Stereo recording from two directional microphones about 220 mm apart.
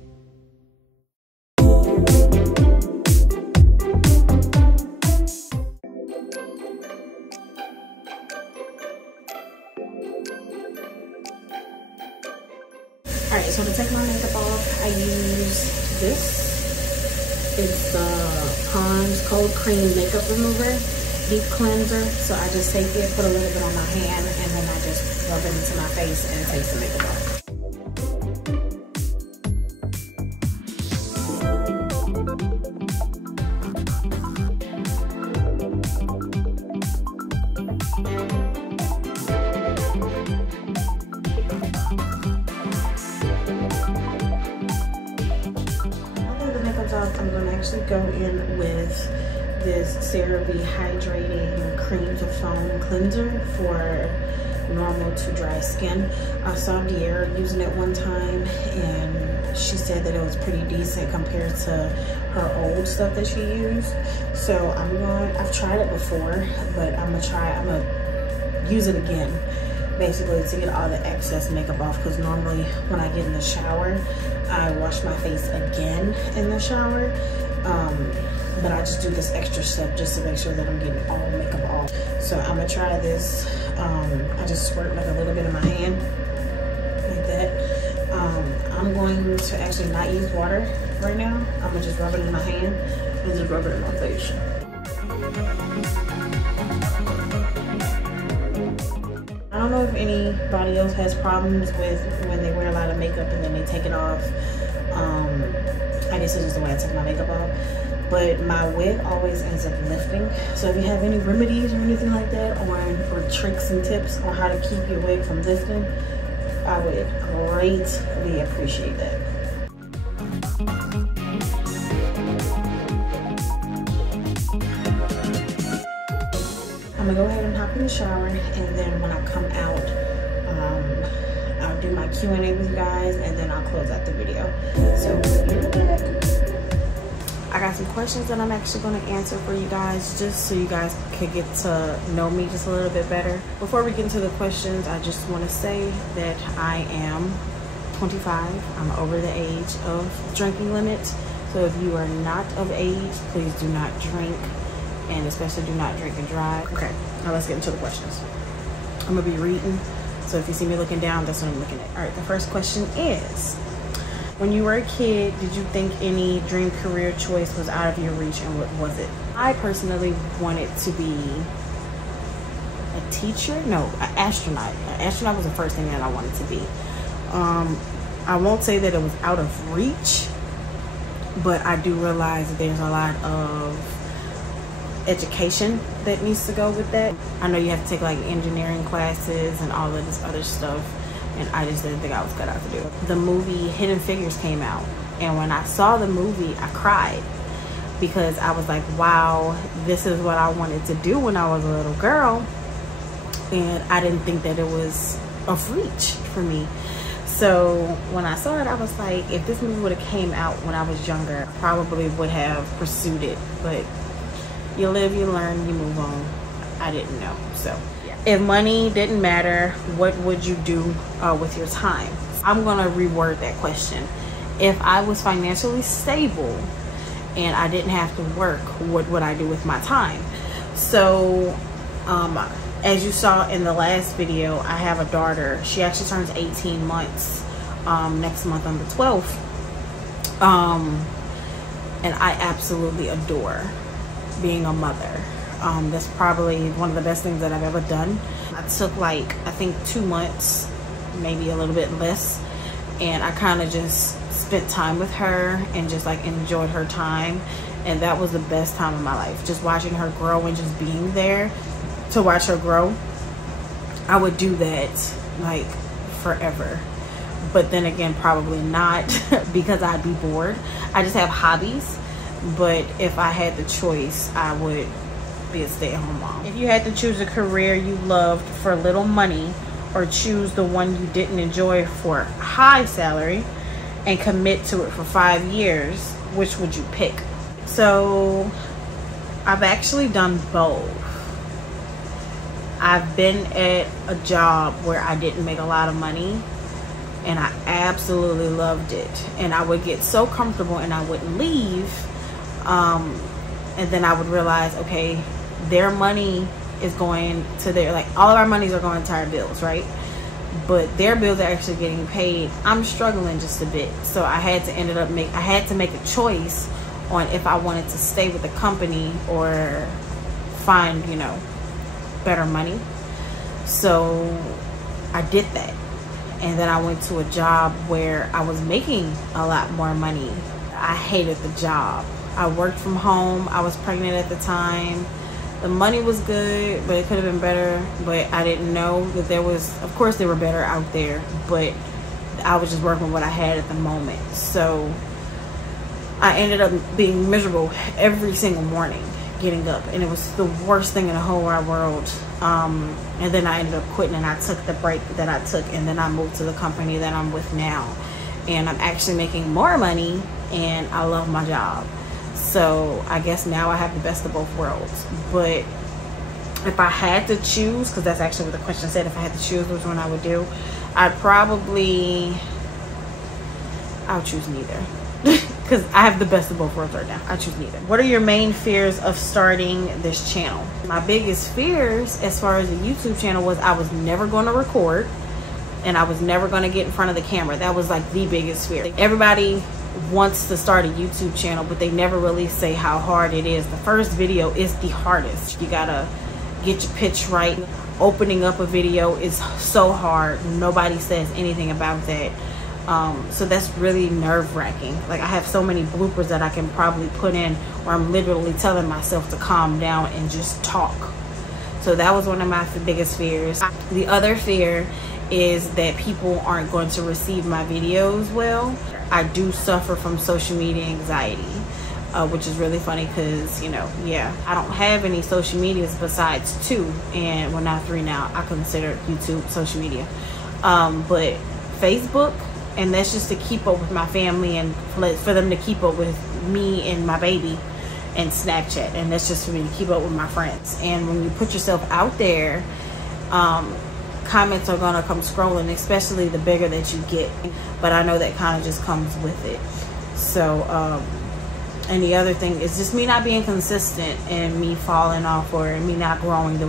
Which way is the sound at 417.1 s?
5° left (ahead or behind).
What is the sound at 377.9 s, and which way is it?
A woman's voice, 5° left (ahead or behind).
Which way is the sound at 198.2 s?
10° left (ahead or behind).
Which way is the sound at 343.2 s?
10° left (ahead or behind).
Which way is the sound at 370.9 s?
5° left (ahead or behind).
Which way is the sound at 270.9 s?
10° left (ahead or behind).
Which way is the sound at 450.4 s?
10° left (ahead or behind).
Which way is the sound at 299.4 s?
10° left (ahead or behind).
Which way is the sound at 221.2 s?
5° left (ahead or behind).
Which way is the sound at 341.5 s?
10° left (ahead or behind).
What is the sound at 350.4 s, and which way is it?
A woman's voice, 10° left (ahead or behind).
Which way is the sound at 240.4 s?
10° left (ahead or behind).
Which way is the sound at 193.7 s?
10° left (ahead or behind).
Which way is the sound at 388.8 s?
5° left (ahead or behind).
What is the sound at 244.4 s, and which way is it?
A woman's voice, 10° left (ahead or behind).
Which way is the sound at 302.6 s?
10° left (ahead or behind).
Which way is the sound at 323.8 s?
10° left (ahead or behind).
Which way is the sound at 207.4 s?
5° left (ahead or behind).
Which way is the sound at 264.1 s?
5° left (ahead or behind).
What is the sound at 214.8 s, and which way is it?
Speech, 5° left (ahead or behind).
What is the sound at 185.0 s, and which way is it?
Speech, 10° left (ahead or behind).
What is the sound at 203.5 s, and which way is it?
Speech, 10° left (ahead or behind).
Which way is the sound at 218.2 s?
5° left (ahead or behind).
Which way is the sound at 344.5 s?
10° left (ahead or behind).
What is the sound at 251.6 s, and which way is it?
A woman's voice, 5° left (ahead or behind).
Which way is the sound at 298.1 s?
5° left (ahead or behind).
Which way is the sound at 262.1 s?
10° left (ahead or behind).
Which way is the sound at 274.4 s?
10° left (ahead or behind).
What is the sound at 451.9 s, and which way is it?
A woman's voice, 10° left (ahead or behind).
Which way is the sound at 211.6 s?
5° left (ahead or behind).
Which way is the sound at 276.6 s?
5° left (ahead or behind).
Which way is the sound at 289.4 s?
5° left (ahead or behind).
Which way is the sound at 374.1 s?
5° left (ahead or behind).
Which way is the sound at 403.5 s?
5° left (ahead or behind).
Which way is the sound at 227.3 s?
10° left (ahead or behind).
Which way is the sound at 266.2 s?
5° left (ahead or behind).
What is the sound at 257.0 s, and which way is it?
A woman's voice, 5° left (ahead or behind).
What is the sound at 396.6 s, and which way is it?
A woman's voice, 5° left (ahead or behind).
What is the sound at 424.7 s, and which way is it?
A woman's voice, 5° left (ahead or behind).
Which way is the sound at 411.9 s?
5° left (ahead or behind).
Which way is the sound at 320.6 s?
10° left (ahead or behind).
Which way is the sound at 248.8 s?
5° left (ahead or behind).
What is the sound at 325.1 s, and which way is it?
A woman's voice, 10° left (ahead or behind).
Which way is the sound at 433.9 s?
5° left (ahead or behind).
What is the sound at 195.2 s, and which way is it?
Speech, 10° left (ahead or behind).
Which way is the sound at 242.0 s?
10° left (ahead or behind).